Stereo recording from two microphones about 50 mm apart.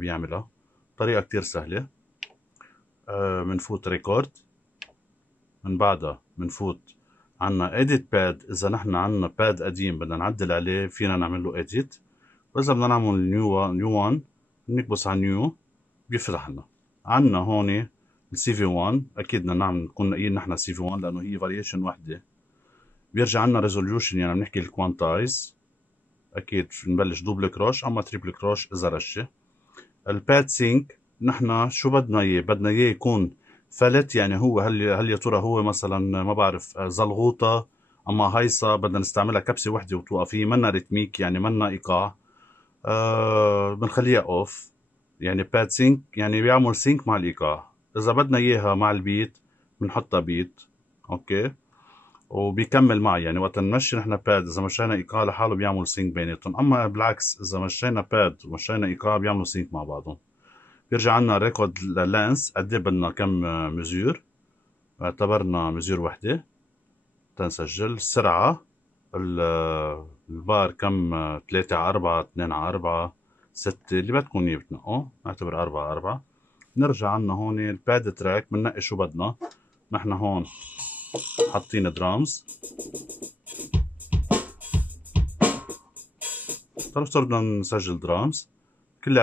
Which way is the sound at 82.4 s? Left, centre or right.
Right.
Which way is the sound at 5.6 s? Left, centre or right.
Left.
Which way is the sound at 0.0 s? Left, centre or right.
Left.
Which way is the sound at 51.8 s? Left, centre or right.
Left.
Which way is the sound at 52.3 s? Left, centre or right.
Left.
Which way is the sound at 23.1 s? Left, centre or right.
Left.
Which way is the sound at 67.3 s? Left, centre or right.
Left.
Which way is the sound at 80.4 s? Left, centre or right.
Right.